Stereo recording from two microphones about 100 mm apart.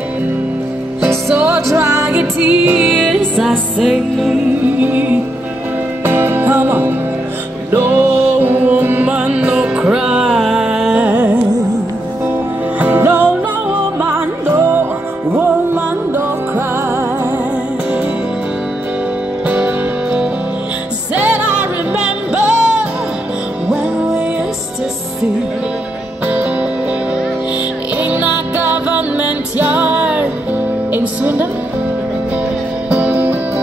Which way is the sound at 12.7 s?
20° right (ahead or behind).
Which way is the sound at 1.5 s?
30° right (ahead or behind).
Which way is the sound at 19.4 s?
15° right (ahead or behind).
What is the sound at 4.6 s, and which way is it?
Music, 15° right (ahead or behind).